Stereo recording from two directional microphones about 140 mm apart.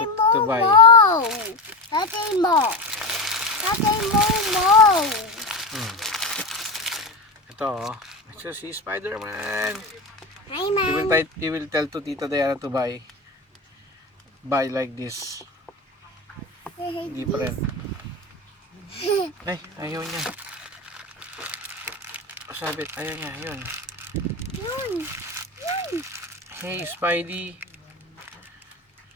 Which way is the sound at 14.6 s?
20° right (ahead or behind).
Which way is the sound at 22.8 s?
15° right (ahead or behind).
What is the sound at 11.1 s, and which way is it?
Speech, 20° right (ahead or behind).